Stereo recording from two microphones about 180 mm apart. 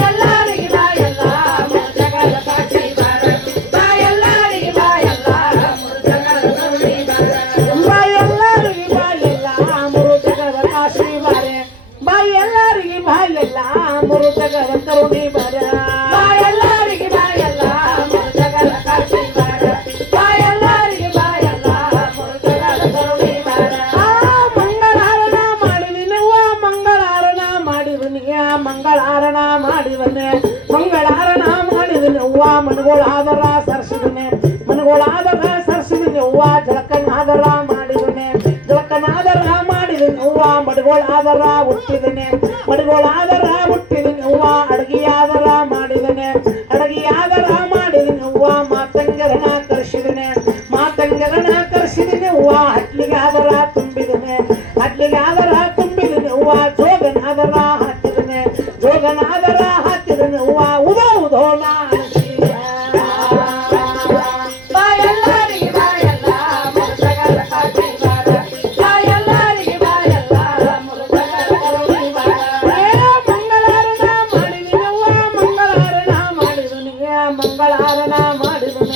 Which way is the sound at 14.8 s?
25° right (ahead or behind).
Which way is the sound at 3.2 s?
75° right (ahead or behind).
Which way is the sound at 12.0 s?
30° right (ahead or behind).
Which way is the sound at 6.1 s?
60° left (ahead or behind).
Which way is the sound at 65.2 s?
25° right (ahead or behind).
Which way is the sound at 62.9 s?
30° right (ahead or behind).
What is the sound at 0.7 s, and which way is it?
Music, 25° right (ahead or behind).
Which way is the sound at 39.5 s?
35° right (ahead or behind).